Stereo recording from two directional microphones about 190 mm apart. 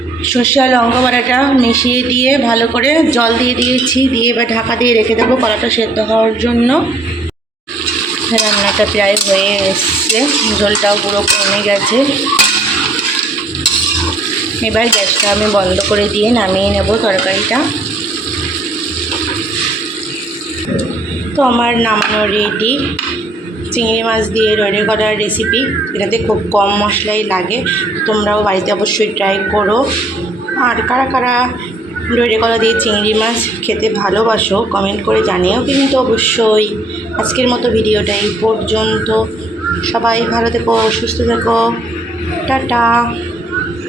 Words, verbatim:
সর্ষে আর লঙ্কা বাটাটা মিশিয়ে দিয়ে ভালো করে জল দিয়ে দিয়েছি, দিয়ে এবার ঢাকা দিয়ে রেখে দেবো কলাটা সেদ্ধ হওয়ার জন্য। রান্নাটা প্রায় হয়ে এসছে, জলটাও পুরো কমে গেছে। এবার গ্যাসটা আমি বন্ধ করে দিয়ে নামিয়ে নেব তরকারিটা। তো আমার নামানো রেডি চিংড়ি মাছ দিয়ে রয়্যাল করার রেসিপি। এটাতে খুব কম মশলাই লাগে, তোমরাও বাড়িতে অবশ্যই ট্রাই করো। আর কারা কারা রয়্যাল করা দিয়ে চিংড়ি মাছ খেতে ভালোবাসো কমেন্ট করে জানিও কিন্তু অবশ্যই। আজকের মতো ভিডিওটা এই পর্যন্ত। সবাই ভালো থেকো, সুস্থ থেকো, টাটা।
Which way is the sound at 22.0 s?
5° left (ahead or behind).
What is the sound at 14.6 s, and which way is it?
Speech, 5° left (ahead or behind).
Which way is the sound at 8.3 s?
Centre (ahead or behind).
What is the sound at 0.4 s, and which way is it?
Speech, 10° left (ahead or behind).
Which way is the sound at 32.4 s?
10° left (ahead or behind).